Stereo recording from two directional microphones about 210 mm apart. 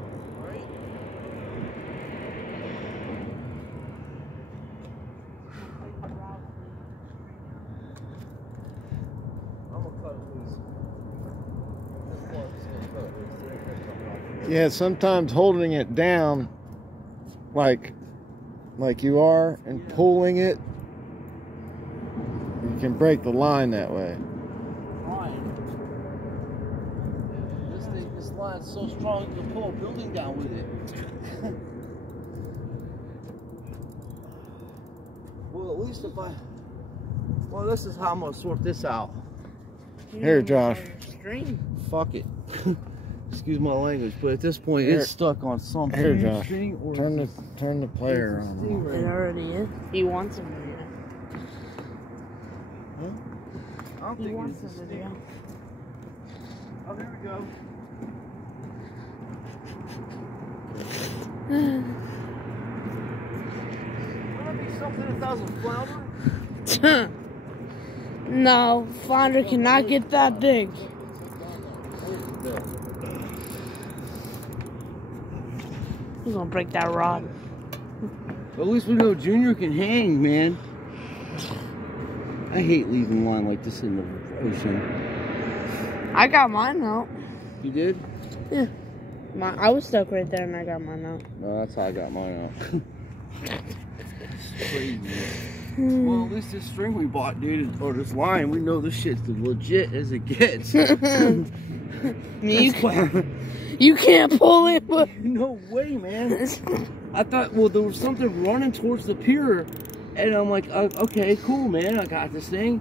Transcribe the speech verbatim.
Right? I'm gonna cut it loose. This part's gonna cut it loose. It ain't gonna come off. Yeah, sometimes holding it down like like you are and yeah. pulling it, you can break the line that way. Line. This thing, this line's so strong you can pull a building down with it. Well, at least if I, well, this is how I'm gonna sort this out. Here, Josh. String. Fuck it. Excuse my language, but at this point Here. it's stuck on something. Here, Josh. String or turn the turn the player on. It already is. He wants a video. Huh? I don't he think wants a video. Oh, there we go. Wanna be something that doesn't flounder? No, flounder cannot get that big. He's gonna break that rod. At least we know Junior can hang, man. I hate leaving line like this in the ocean. I got mine out. You did? Yeah. My, I was stuck right there and I got mine out. No, that's how I got mine out. It's crazy. Hmm. Well, at least this string we bought, dude, or this line, we know this shit's as legit as it gets. you, can't, you can't pull it, but... No way, man. I thought, well, there was something running towards the pier, and I'm like, uh, okay, cool, man, I got this thing.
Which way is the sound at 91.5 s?
45° left (ahead or behind).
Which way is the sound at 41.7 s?
25° right (ahead or behind).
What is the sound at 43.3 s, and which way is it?
Speech, 35° right (ahead or behind).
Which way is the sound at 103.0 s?
35° left (ahead or behind).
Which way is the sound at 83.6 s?
90° left.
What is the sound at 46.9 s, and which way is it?
Speech, 25° left (ahead or behind).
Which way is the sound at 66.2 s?
30° left (ahead or behind).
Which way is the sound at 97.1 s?
30° left (ahead or behind).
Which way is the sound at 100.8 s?
20° left (ahead or behind).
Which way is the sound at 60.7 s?
30° left (ahead or behind).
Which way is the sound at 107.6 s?
60° left (ahead or behind).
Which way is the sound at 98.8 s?
45° left (ahead or behind).